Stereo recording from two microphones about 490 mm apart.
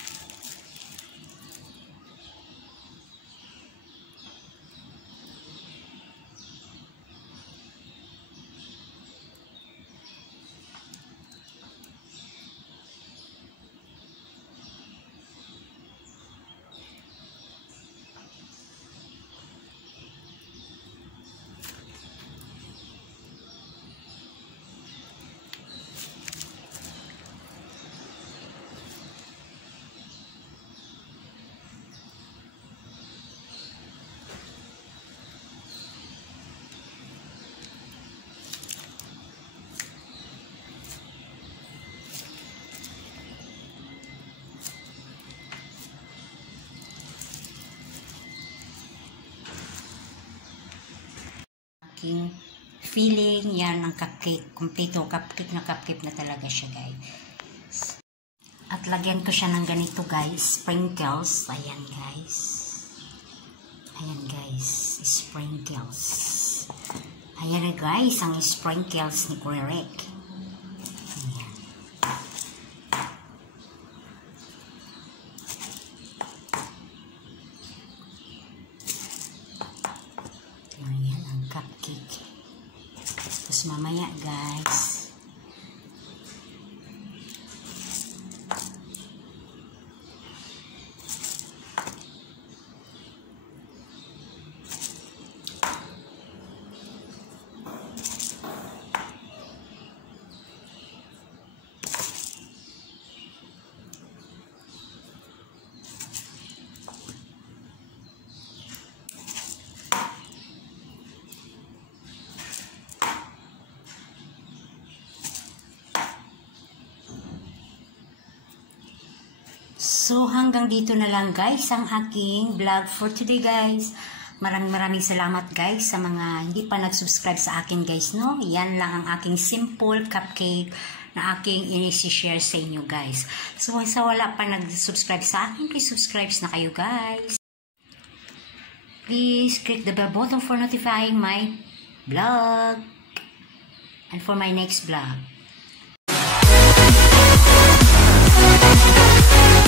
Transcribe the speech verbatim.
Feeling yan ng cupcake, kumpleto cupcake na cupcake na talaga siya, guys. At lagyan ko siya ng ganito, guys, sprinkles. Ayan, guys. Ayan, guys, sprinkles. Ayan, guys, ang sprinkles ni Kurerek. Ayan. Ayan ang cupcake. Tapos mamaya, guys, so, hanggang dito na lang, guys, ang aking vlog for today, guys. Maraming maraming salamat, guys, sa mga hindi pa nag-subscribe sa akin, guys, no? Yan lang ang aking simple cupcake na aking i-share sa inyo, guys. So, sa wala pa nag-subscribe sa akin, please subscribe na kayo, guys. Please click the bell button for notifying my vlog and for my next vlog.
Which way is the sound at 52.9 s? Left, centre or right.
Right.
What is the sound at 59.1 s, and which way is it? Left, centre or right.
A woman's voice, right.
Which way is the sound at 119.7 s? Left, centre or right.
Right.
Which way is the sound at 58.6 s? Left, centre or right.
Right.